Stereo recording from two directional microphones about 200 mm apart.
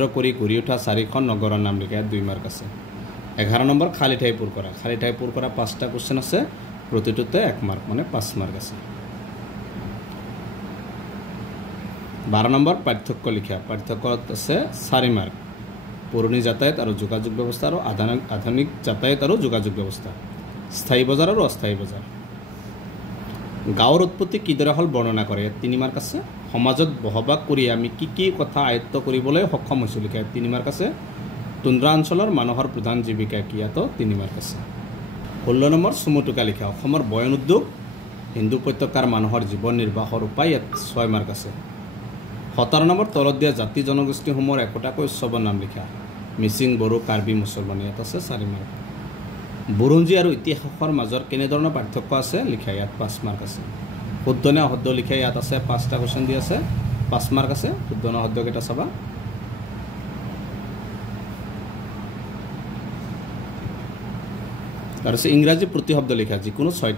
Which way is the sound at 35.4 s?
40° left (ahead or behind).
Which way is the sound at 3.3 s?
40° left (ahead or behind).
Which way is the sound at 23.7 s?
35° left (ahead or behind).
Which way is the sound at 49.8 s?
35° left (ahead or behind).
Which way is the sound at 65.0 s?
40° left (ahead or behind).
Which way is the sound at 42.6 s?
35° left (ahead or behind).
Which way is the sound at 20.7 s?
35° left (ahead or behind).